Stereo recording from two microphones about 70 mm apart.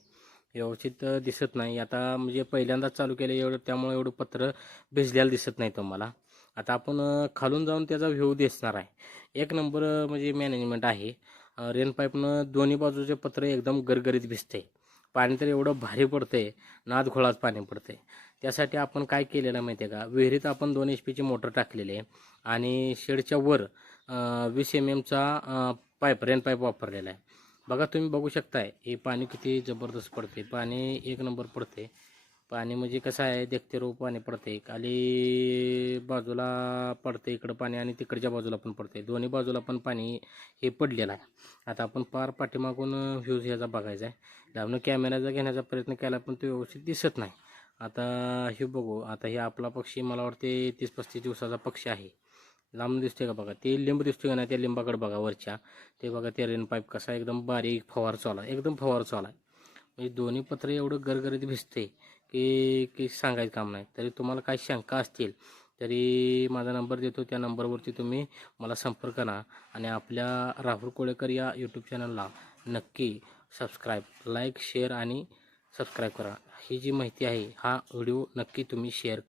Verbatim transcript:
व्यवस्थित दिसत नाही. आता म्हणजे पहिल्यांदाच चालू केलं एवढं, त्यामुळे एवढं पत्र भिजलेलं दिसत नाही तुम्हाला. आता आपण खालून जाऊन त्याचा व्ह्यू दिसणार आहे. एक नंबर म्हणजे मॅनेजमेंट आहे. रेन पाईपनं दोन्ही बाजूचे पत्र एकदम गरगरीत भिजते. पाणी तर एवढं भारी पडते, नाद घोळात पाणी पडते. त्यासाठी आपण काय केलेलं माहिती आहे का, विहिरीत आपण दोन एच पीची मोटर टाकलेली आहे आणि शेडच्या वर वीस एम एमचा पाईप रेन पाईप वापरलेला आहे. बघा तुम्ही बघू शकताय हे पाणी किती जबरदस्त पडते. पाणी एक नंबर पडते. पाणी म्हणजे कसं आहे, देखते रो पाणी पडते. खाली बाजूला पडते इकडं पाणी आणि तिकडच्या बाजूला पण पडते. दोन्ही बाजूला पण पाणी हे पडलेलं आहे. आता आपण पार पाठीमागून व्ह्यूज ह्याचा बघायचा आहे. लावून कॅमेराचा घेण्याचा प्रयत्न केला पण तो व्यवस्थित दिसत नाही. आता हे बघू. आता हे आपला पक्षी मला वाटते तीस पस्तीस दिवसाचा पक्षी आहे. लांब दिसते का बघा, ते लिंब दिसते का नाही, त्या लिंबाकडे बघा वरच्या, ते बघा ते रेन पाईप कसा एकदम बारीक फवार चालू आहे, एकदम फवार चालू आहे. म्हणजे दोन्ही पत्र एवढं गरगरीत भिजते की की सांगायचं काम नाही. तरी तुम्हाला काही शंका असतील तरी माझा नंबर देतो, त्या नंबरवरती तुम्ही मला संपर्क करा आणि आपल्या राहुल कोळेकर या यूट्यूब चॅनलला नक्की सबस्क्राईब, लाईक, शेअर आणि सबस्क्राईब करा. ही जी माहिती आहे हा व्हिडिओ नक्की तुम्ही शेअर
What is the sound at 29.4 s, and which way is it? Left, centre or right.
Speech, centre.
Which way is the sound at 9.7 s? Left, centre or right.
Left.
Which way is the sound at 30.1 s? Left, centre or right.
Left.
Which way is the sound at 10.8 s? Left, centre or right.
Left.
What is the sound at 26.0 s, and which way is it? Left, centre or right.
Speech, left.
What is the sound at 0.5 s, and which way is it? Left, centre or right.
Speech, left.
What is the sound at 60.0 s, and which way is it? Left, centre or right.
Speech, centre.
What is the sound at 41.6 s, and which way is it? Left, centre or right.
Speech, left.